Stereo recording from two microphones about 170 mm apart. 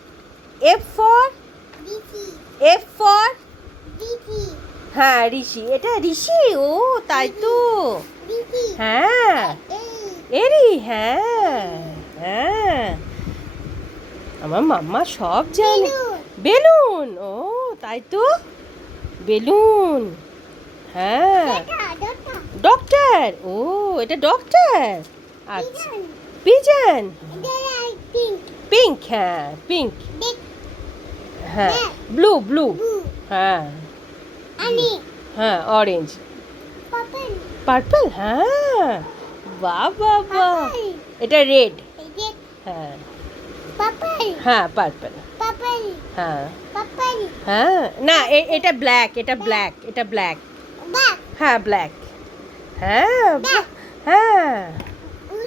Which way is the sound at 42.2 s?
35° right (ahead or behind).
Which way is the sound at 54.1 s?
5° left (ahead or behind).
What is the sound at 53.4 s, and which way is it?
A child's voice, 10° right (ahead or behind).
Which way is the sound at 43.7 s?
Centre (ahead or behind).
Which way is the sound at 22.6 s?
5° right (ahead or behind).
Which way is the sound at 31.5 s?
5° left (ahead or behind).